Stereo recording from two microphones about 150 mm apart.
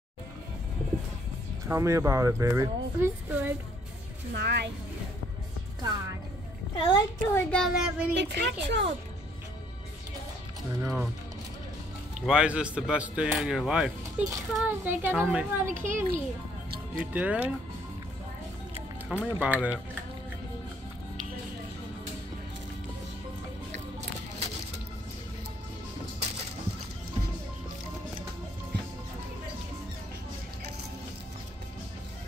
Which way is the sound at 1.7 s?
20° right (ahead or behind).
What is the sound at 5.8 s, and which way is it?
A woman's voice, 30° right (ahead or behind).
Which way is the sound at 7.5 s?
5° right (ahead or behind).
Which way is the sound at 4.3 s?
90° right.